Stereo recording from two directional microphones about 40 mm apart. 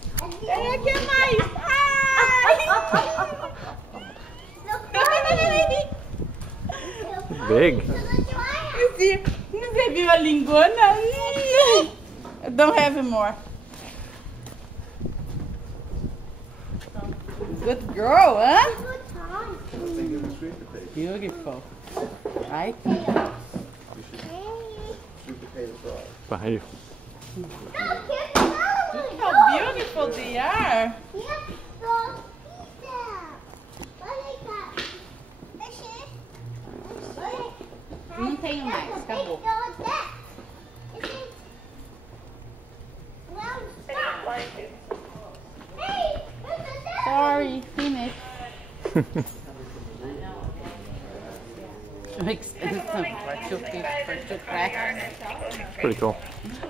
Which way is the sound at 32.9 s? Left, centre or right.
Centre.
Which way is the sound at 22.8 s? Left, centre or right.
Right.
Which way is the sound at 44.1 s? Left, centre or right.
Centre.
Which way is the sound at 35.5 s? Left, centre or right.
Left.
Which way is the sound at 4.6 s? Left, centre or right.
Left.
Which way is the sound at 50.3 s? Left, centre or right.
Centre.